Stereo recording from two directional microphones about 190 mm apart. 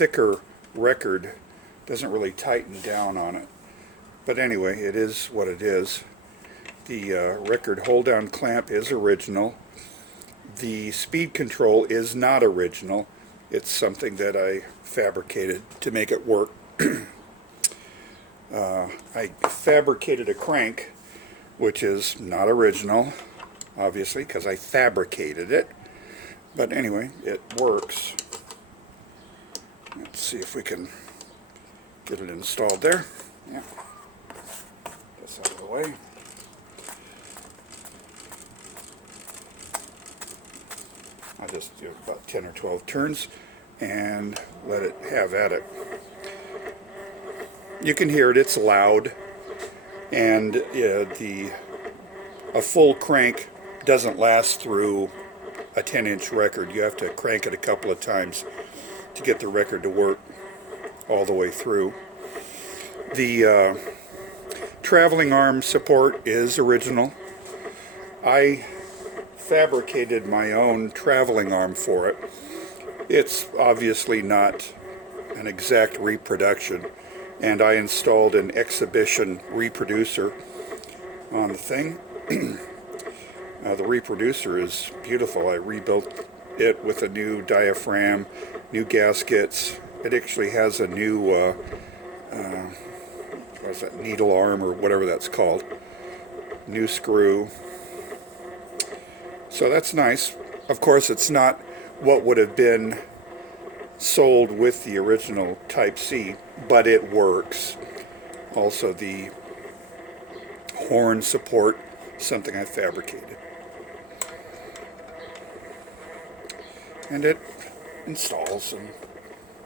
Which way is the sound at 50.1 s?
50° right (ahead or behind).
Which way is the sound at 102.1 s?
55° right (ahead or behind).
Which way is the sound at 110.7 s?
55° right (ahead or behind).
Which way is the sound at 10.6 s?
60° right (ahead or behind).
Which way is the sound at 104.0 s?
55° right (ahead or behind).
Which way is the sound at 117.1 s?
60° right (ahead or behind).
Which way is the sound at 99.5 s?
60° right (ahead or behind).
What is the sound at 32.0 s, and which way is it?
Speech, 50° right (ahead or behind).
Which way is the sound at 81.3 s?
60° right (ahead or behind).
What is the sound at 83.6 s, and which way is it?
Speech, 60° right (ahead or behind).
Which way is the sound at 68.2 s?
60° right (ahead or behind).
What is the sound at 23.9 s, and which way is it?
Speech, 60° right (ahead or behind).